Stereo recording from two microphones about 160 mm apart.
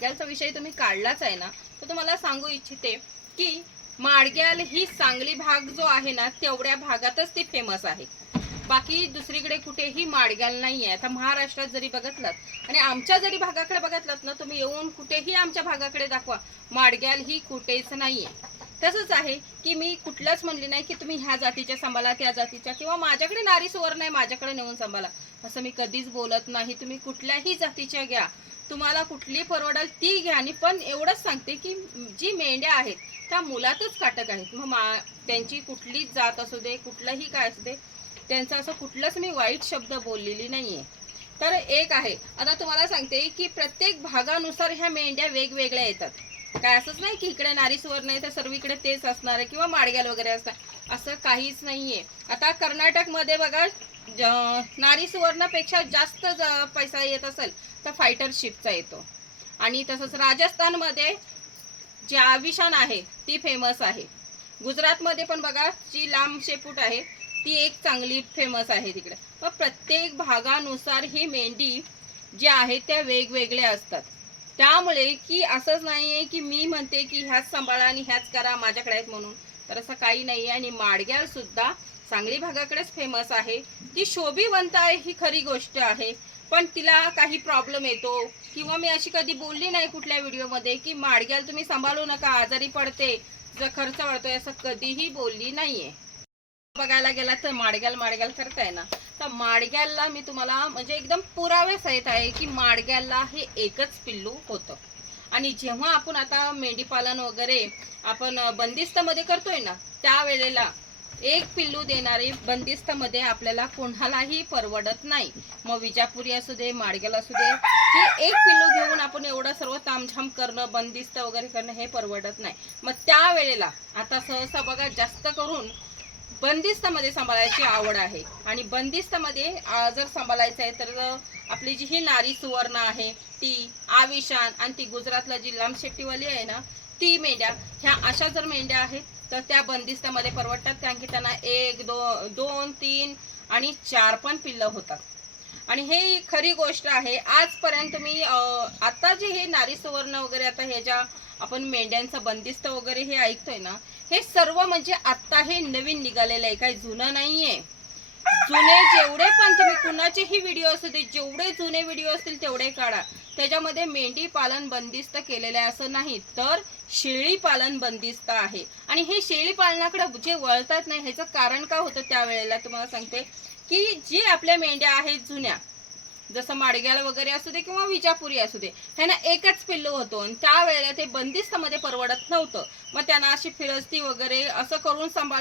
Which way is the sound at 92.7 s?
50° right (ahead or behind).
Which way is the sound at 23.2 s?
55° right (ahead or behind).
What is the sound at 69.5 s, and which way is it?
A woman's voice, 50° right (ahead or behind).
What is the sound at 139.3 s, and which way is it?
Speech, 50° right (ahead or behind).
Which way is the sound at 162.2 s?
45° right (ahead or behind).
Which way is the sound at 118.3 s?
15° right (ahead or behind).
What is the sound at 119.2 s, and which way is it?
Speech, 45° right (ahead or behind).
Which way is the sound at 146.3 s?
50° right (ahead or behind).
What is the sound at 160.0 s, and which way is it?
Speech, 45° right (ahead or behind).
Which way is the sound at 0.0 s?
50° right (ahead or behind).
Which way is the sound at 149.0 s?
45° right (ahead or behind).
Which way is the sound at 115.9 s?
50° right (ahead or behind).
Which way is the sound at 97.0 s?
45° right (ahead or behind).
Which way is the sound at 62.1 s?
55° right (ahead or behind).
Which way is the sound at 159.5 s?
15° right (ahead or behind).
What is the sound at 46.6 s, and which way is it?
A woman's voice, 55° right (ahead or behind).